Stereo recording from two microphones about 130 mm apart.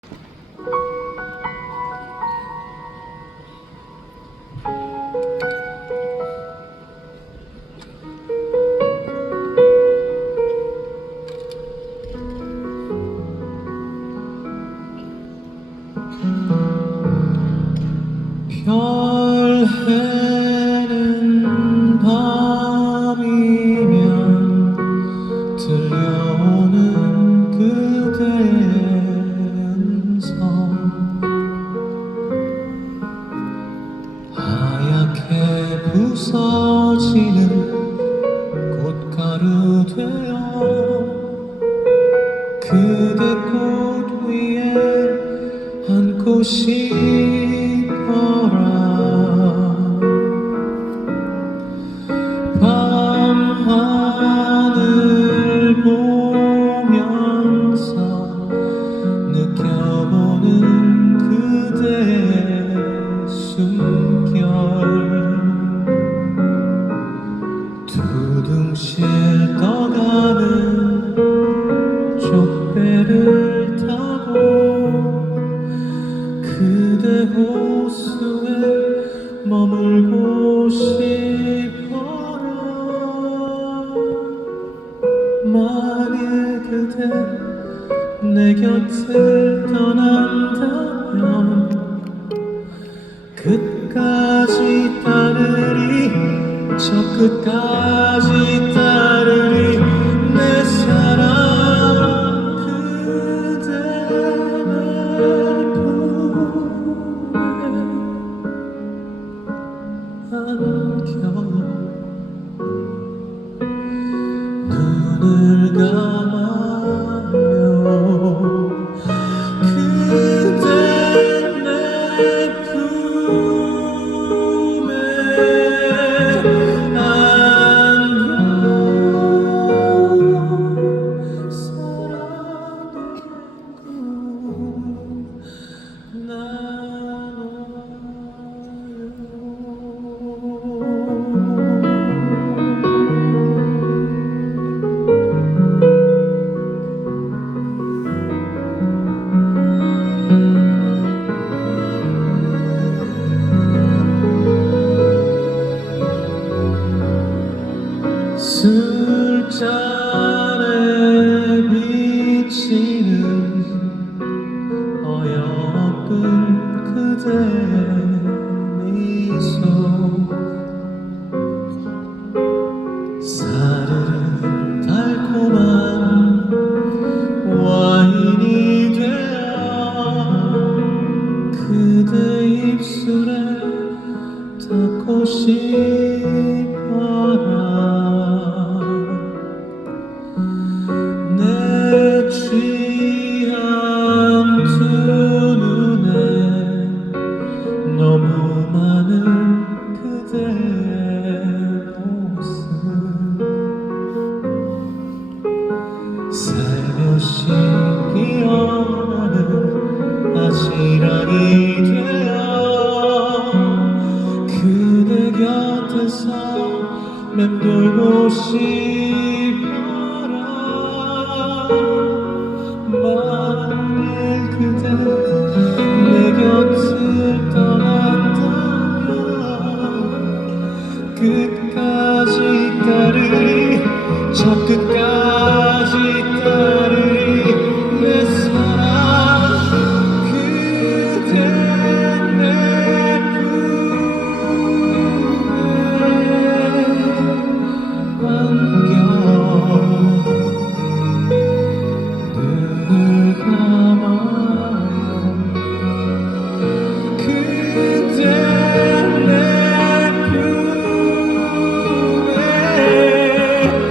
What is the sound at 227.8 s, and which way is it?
Music, 25° right (ahead or behind).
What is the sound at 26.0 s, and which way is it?
Music, 5° right (ahead or behind).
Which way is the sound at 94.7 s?
5° right (ahead or behind).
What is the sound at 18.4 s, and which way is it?
Music, centre (ahead or behind).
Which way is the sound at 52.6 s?
Centre (ahead or behind).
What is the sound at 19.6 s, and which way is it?
Music, centre (ahead or behind).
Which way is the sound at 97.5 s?
60° left (ahead or behind).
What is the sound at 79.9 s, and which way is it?
Music, centre (ahead or behind).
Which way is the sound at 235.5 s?
5° right (ahead or behind).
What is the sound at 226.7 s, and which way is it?
Music, 25° right (ahead or behind).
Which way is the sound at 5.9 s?
10° right (ahead or behind).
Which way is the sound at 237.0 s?
Centre (ahead or behind).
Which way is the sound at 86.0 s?
10° right (ahead or behind).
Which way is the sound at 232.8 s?
30° right (ahead or behind).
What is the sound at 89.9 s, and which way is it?
Music, 70° left (ahead or behind).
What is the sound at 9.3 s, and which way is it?
Music, 25° right (ahead or behind).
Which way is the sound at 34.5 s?
Centre (ahead or behind).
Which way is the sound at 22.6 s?
Centre (ahead or behind).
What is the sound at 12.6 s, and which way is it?
Music, 20° right (ahead or behind).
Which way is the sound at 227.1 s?
5° right (ahead or behind).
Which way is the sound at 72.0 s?
5° right (ahead or behind).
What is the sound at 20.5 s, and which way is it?
Mantra, centre (ahead or behind).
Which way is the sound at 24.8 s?
30° right (ahead or behind).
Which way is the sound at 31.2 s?
30° right (ahead or behind).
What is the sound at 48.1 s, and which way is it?
Music, centre (ahead or behind).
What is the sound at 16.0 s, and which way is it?
Music, 15° right (ahead or behind).